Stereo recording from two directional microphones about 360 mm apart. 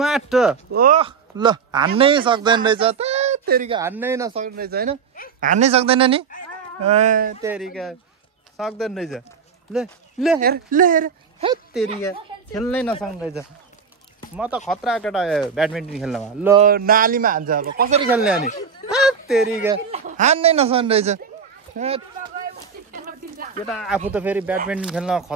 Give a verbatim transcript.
माट ओह ल हान्नै सक्दैन रहेछ त तेरिका हान्नै नसक्दैन रहेछ हैन हान्नै सक्दैन नि ए तेरिका सक्दैन रहेछ ल ल हेर ल हेर हे तेरिका खेल्नै नसक्दैन रहेछ म त खतरा केटा ब्याडमिन्टन खेल्नमा ल नालीमा हान्छ अब कसरी खेल्ने अनि तेरिका हान्नै नसक्दैन रहेछ केटा आफू त फेरि ब्याडमिन्टन खेल्न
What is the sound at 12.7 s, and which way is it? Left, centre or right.
Speech, centre.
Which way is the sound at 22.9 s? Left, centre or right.
Right.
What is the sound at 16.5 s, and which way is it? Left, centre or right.
A man's voice, right.